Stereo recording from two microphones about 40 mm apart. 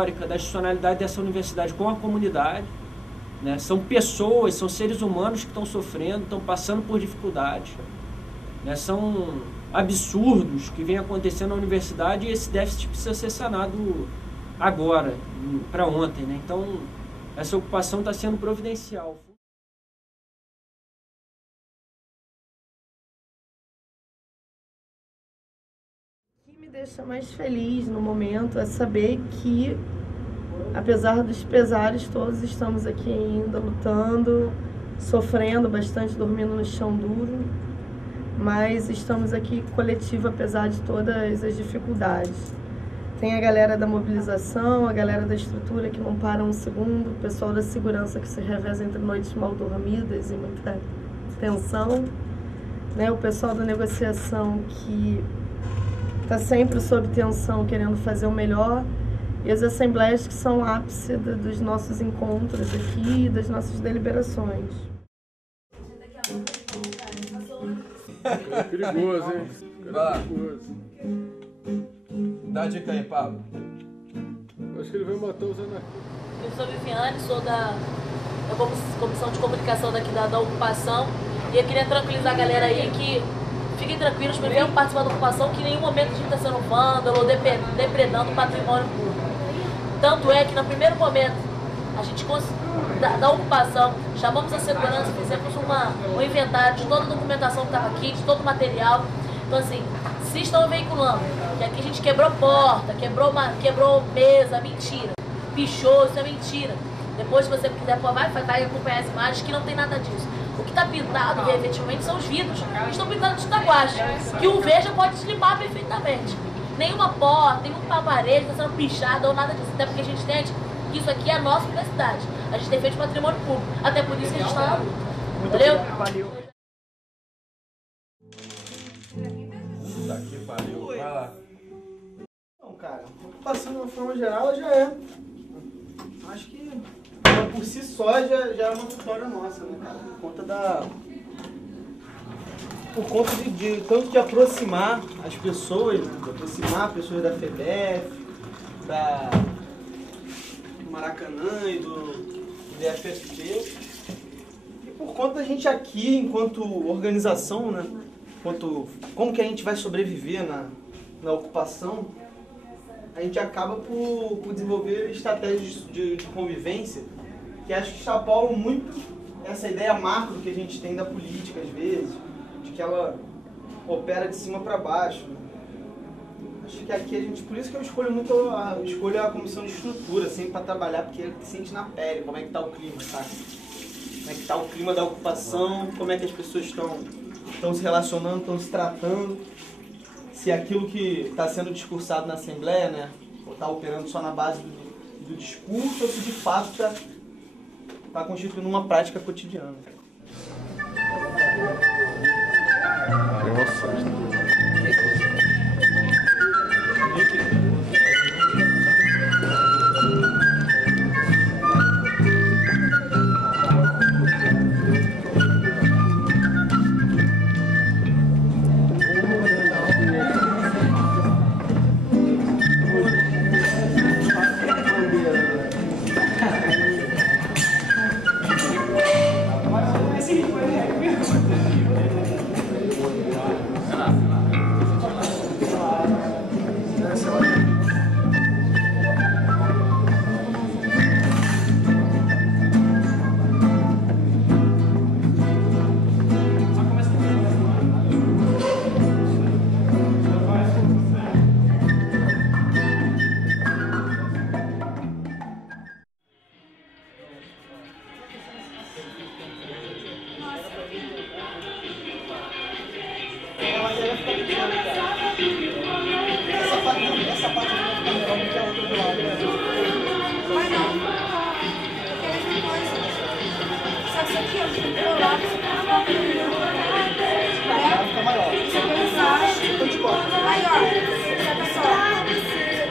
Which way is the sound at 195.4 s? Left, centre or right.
Centre.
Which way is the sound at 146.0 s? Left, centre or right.
Centre.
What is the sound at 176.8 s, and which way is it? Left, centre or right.
Speech, centre.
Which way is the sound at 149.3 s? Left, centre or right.
Centre.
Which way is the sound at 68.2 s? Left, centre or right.
Centre.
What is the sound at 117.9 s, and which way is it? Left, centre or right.
A woman's voice, centre.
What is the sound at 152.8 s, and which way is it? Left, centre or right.
Speech, centre.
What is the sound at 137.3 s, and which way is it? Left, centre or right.
Speech, centre.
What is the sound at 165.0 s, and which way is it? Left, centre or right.
Speech, centre.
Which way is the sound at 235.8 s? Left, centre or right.
Centre.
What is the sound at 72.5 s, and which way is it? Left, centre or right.
Speech, centre.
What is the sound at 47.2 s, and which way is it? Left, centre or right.
A woman's voice, centre.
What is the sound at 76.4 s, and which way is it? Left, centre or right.
Speech, centre.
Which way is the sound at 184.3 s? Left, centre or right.
Centre.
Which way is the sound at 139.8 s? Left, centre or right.
Right.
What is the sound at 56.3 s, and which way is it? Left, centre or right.
A woman's voice, centre.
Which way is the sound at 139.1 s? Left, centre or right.
Centre.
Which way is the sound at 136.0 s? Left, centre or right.
Centre.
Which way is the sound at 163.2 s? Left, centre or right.
Centre.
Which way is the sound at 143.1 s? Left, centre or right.
Centre.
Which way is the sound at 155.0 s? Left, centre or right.
Centre.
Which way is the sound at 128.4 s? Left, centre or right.
Centre.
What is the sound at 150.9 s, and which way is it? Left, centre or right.
Speech, centre.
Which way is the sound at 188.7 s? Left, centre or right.
Centre.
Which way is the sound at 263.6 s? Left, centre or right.
Centre.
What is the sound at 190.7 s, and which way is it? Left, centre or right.
Speech, centre.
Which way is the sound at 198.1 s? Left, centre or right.
Centre.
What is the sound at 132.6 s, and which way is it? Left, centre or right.
Speech, centre.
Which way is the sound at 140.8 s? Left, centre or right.
Right.